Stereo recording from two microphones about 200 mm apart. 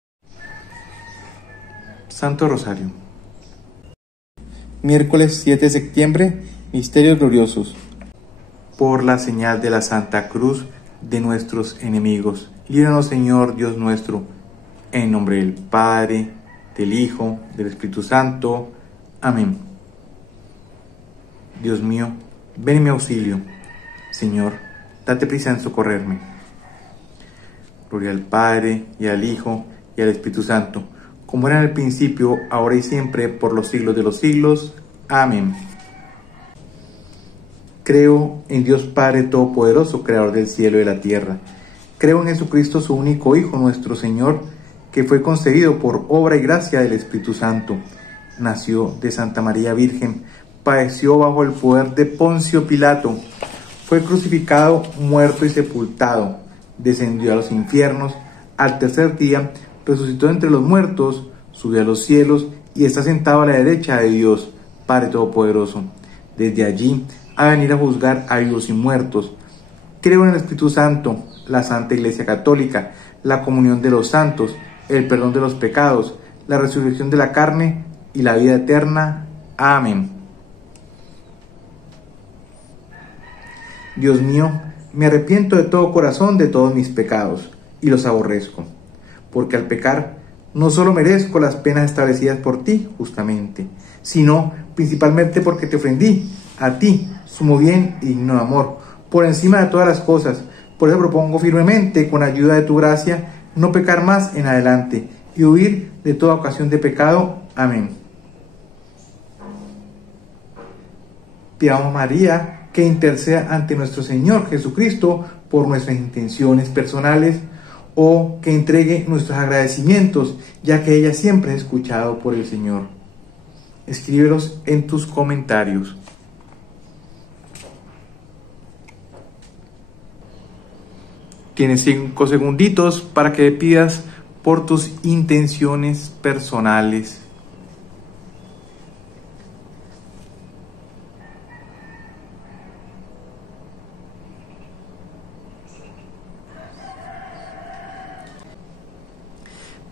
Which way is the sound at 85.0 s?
20° left (ahead or behind).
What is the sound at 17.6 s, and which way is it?
Speech, 5° left (ahead or behind).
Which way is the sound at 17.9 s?
15° left (ahead or behind).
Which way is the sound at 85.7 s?
20° left (ahead or behind).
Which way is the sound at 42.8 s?
20° left (ahead or behind).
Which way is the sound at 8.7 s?
15° left (ahead or behind).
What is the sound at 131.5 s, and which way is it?
A man's voice, 5° left (ahead or behind).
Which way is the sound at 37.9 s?
20° left (ahead or behind).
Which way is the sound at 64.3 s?
20° left (ahead or behind).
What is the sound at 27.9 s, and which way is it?
Speech, 15° left (ahead or behind).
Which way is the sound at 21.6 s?
15° left (ahead or behind).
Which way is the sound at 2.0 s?
15° left (ahead or behind).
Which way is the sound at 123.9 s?
15° left (ahead or behind).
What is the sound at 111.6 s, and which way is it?
Speech, 15° left (ahead or behind).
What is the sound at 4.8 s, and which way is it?
A man's voice, 25° left (ahead or behind).